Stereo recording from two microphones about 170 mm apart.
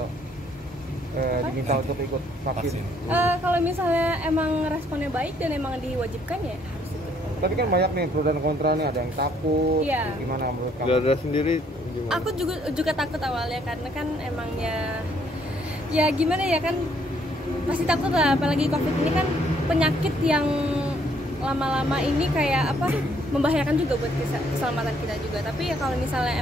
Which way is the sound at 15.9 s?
5° right (ahead or behind).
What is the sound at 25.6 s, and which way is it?
A woman's voice, centre (ahead or behind).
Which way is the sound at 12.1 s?
Centre (ahead or behind).